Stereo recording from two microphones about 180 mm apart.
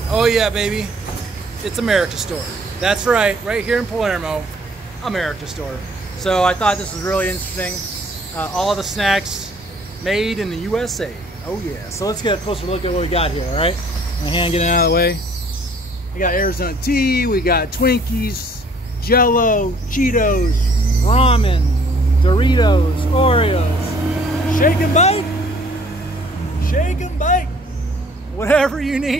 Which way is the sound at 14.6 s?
50° left (ahead or behind).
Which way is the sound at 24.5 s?
45° left (ahead or behind).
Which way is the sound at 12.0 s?
20° left (ahead or behind).